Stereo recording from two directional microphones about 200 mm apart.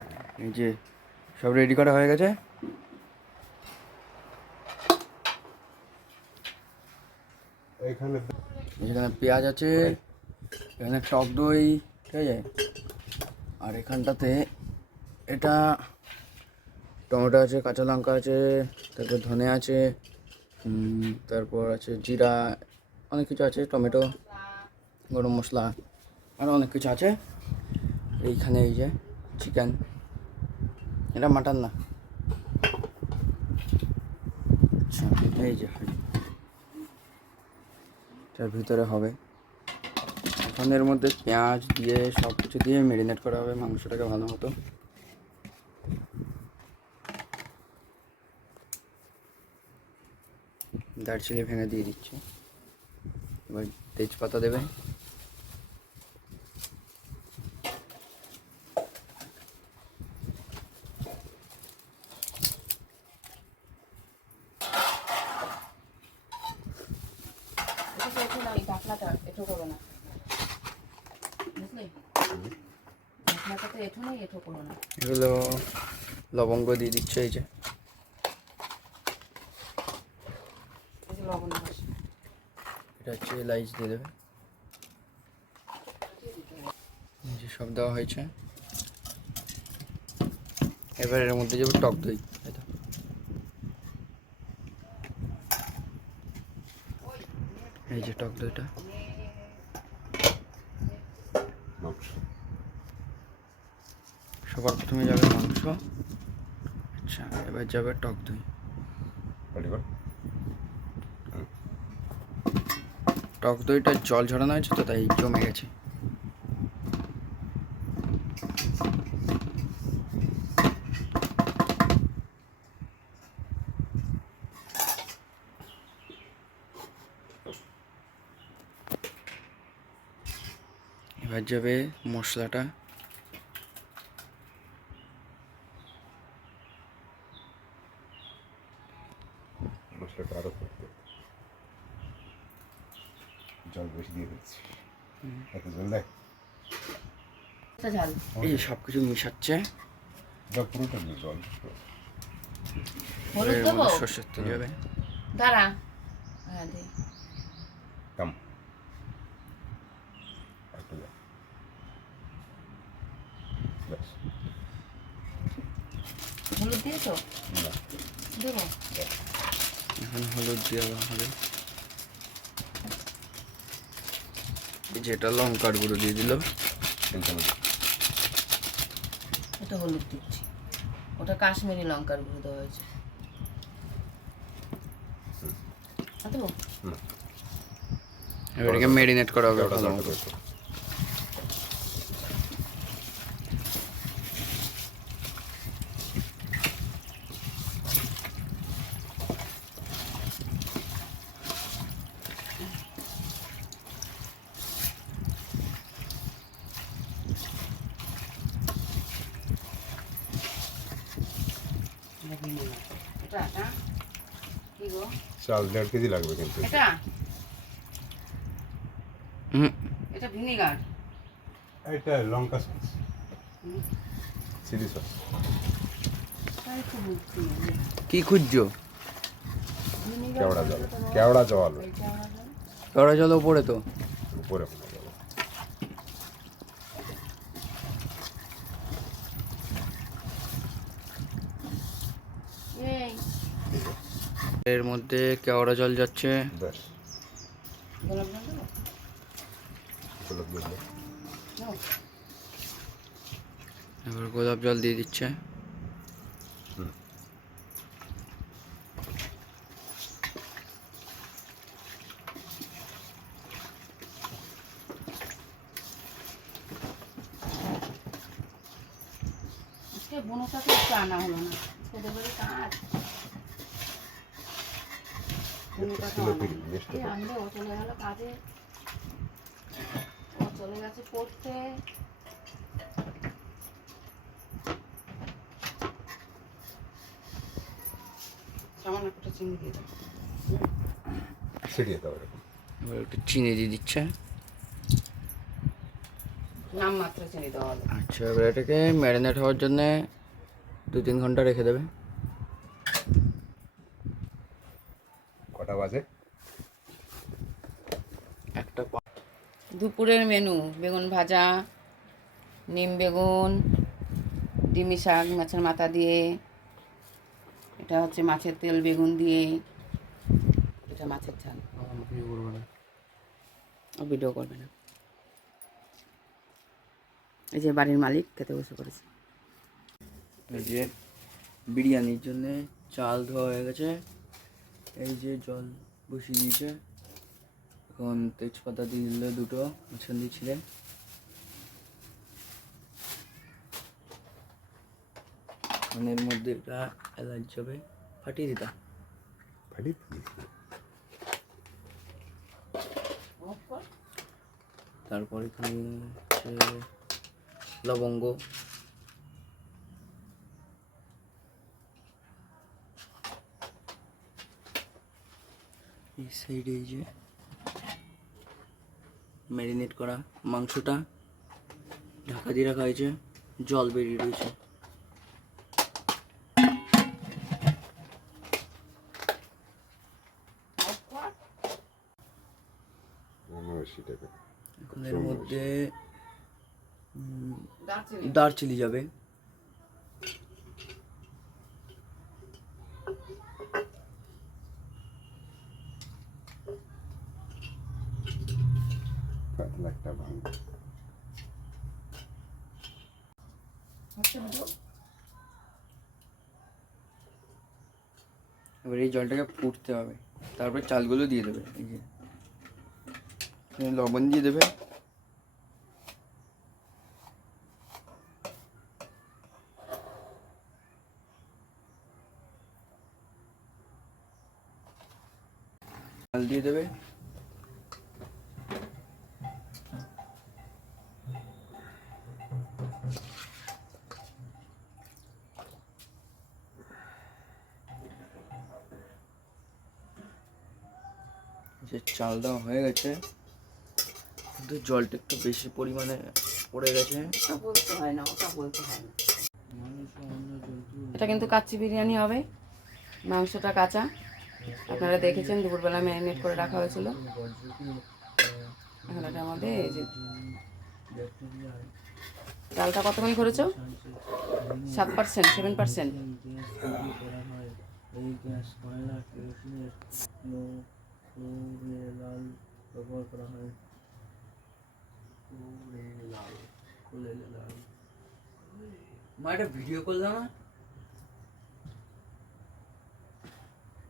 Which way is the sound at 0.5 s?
Centre (ahead or behind).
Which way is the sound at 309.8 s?
30° right (ahead or behind).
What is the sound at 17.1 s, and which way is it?
Speech, 15° right (ahead or behind).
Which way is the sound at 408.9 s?
5° right (ahead or behind).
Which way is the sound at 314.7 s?
15° right (ahead or behind).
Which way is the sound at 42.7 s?
10° right (ahead or behind).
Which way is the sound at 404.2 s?
45° right (ahead or behind).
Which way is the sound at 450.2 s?
5° right (ahead or behind).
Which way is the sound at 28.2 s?
25° right (ahead or behind).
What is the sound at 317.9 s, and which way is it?
Speech, 25° right (ahead or behind).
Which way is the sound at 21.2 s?
20° right (ahead or behind).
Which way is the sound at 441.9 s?
5° right (ahead or behind).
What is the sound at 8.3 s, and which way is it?
Speech, centre (ahead or behind).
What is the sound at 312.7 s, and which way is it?
Speech, 20° right (ahead or behind).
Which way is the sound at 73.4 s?
10° left (ahead or behind).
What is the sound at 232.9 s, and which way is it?
Speech, centre (ahead or behind).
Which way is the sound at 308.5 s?
Centre (ahead or behind).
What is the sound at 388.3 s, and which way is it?
Speech, centre (ahead or behind).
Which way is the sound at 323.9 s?
Centre (ahead or behind).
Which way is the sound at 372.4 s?
5° right (ahead or behind).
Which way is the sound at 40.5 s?
10° right (ahead or behind).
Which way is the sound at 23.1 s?
20° right (ahead or behind).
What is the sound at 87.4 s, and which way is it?
Speech, 5° left (ahead or behind).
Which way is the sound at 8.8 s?
20° right (ahead or behind).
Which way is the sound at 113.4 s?
Centre (ahead or behind).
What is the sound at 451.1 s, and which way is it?
A woman's voice, 10° right (ahead or behind).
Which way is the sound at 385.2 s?
Centre (ahead or behind).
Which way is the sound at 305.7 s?
5° left (ahead or behind).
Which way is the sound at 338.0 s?
15° right (ahead or behind).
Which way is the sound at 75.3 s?
15° right (ahead or behind).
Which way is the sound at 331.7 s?
5° right (ahead or behind).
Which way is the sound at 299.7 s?
Centre (ahead or behind).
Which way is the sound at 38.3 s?
15° right (ahead or behind).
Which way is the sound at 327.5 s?
10° left (ahead or behind).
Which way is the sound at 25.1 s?
20° right (ahead or behind).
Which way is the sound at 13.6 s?
15° right (ahead or behind).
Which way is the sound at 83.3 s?
5° left (ahead or behind).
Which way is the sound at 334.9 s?
15° right (ahead or behind).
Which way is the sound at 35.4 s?
10° right (ahead or behind).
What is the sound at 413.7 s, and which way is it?
Speech, centre (ahead or behind).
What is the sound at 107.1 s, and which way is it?
Speech, 5° left (ahead or behind).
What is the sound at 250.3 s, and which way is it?
Speech, 5° left (ahead or behind).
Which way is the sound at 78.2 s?
10° left (ahead or behind).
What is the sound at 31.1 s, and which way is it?
Speech, 15° right (ahead or behind).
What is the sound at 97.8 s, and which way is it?
Speech, 5° left (ahead or behind).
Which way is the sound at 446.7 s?
10° right (ahead or behind).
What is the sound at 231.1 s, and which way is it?
Speech, 10° left (ahead or behind).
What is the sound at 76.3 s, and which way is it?
Speech, centre (ahead or behind).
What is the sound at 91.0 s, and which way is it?
Speech, 5° left (ahead or behind).